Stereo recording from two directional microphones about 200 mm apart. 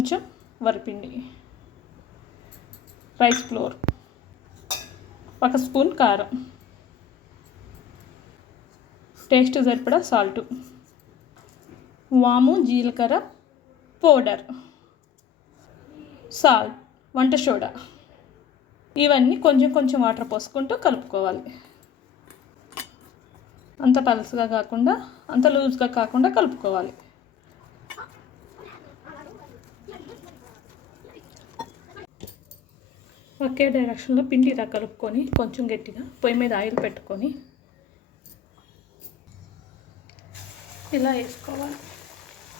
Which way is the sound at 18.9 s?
20° left (ahead or behind).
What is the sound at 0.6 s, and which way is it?
A woman's voice, 20° left (ahead or behind).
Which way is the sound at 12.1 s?
20° left (ahead or behind).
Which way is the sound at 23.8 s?
25° left (ahead or behind).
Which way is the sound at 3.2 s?
20° left (ahead or behind).